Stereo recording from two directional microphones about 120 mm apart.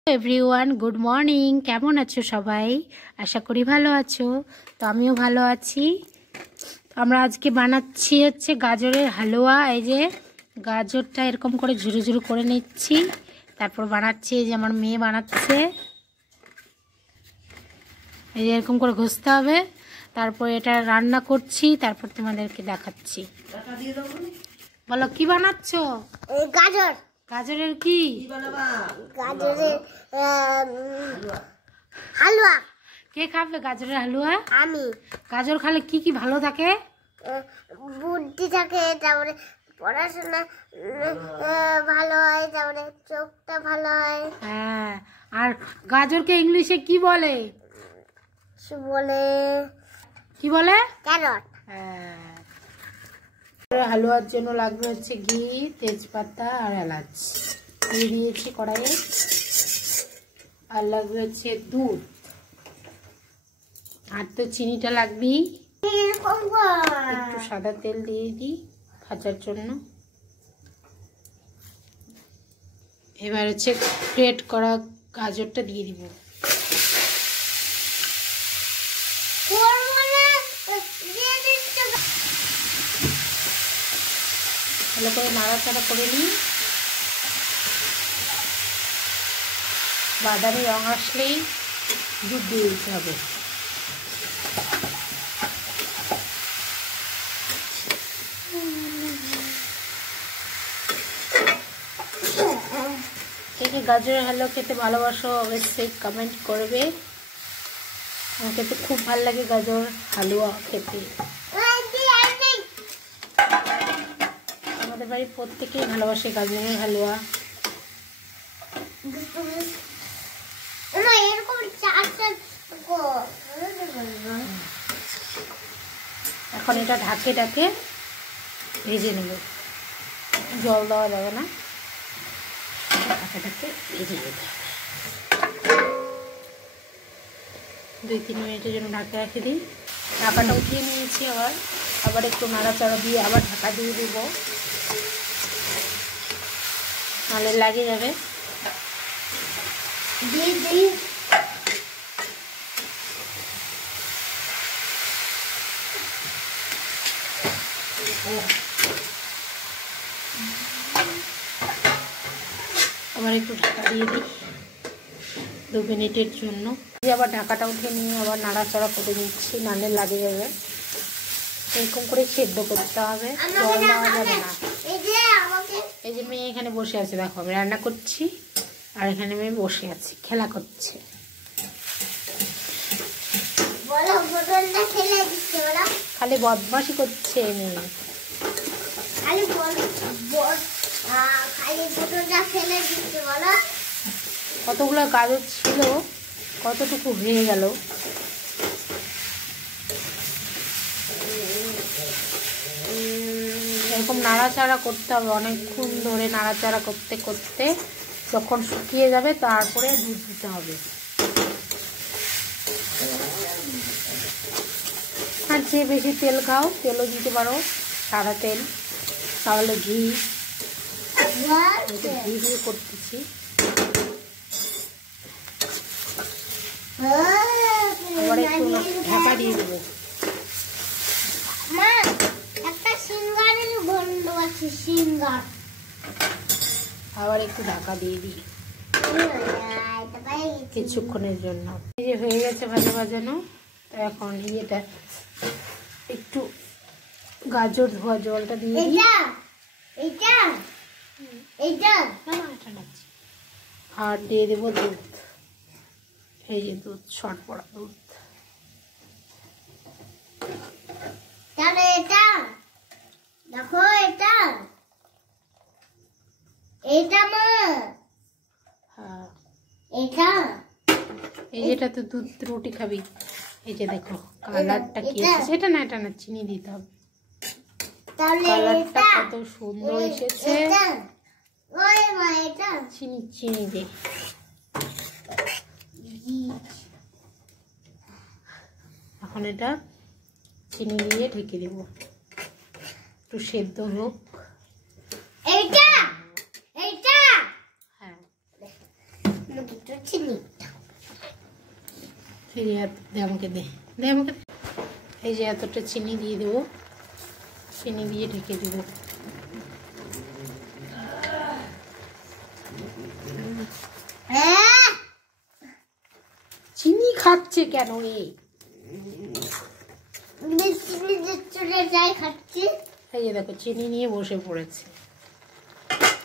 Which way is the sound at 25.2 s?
20° right (ahead or behind).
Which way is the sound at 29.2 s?
25° right (ahead or behind).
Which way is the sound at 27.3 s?
15° right (ahead or behind).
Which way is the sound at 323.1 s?
10° left (ahead or behind).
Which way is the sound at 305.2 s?
5° left (ahead or behind).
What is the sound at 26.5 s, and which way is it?
A child's voice, 45° right (ahead or behind).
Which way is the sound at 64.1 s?
15° left (ahead or behind).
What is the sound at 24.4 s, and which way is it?
Writing, 5° right (ahead or behind).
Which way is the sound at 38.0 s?
40° right (ahead or behind).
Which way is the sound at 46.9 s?
25° right (ahead or behind).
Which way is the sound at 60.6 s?
25° left (ahead or behind).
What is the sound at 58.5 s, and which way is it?
Speech, 25° left (ahead or behind).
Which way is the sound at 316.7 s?
25° left (ahead or behind).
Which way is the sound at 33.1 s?
10° right (ahead or behind).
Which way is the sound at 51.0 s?
45° right (ahead or behind).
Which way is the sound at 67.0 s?
15° left (ahead or behind).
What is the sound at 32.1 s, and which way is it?
A child's voice, 30° right (ahead or behind).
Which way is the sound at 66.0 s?
20° right (ahead or behind).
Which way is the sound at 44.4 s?
15° right (ahead or behind).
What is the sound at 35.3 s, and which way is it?
Speech, 15° right (ahead or behind).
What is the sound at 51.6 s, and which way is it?
Speech, 25° right (ahead or behind).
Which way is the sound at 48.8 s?
25° right (ahead or behind).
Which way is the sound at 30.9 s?
15° right (ahead or behind).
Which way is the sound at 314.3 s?
25° right (ahead or behind).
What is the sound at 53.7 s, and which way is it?
Speech, 20° left (ahead or behind).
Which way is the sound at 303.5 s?
80° right.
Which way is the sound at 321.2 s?
35° right (ahead or behind).